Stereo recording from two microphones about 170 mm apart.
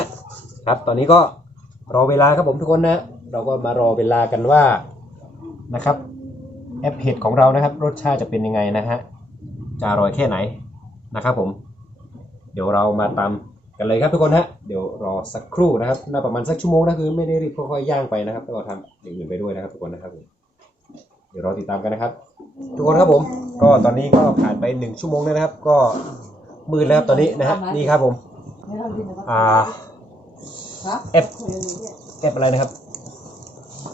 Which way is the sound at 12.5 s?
10° left (ahead or behind).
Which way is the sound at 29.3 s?
15° left (ahead or behind).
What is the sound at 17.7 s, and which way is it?
Speech, 5° left (ahead or behind).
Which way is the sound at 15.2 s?
10° left (ahead or behind).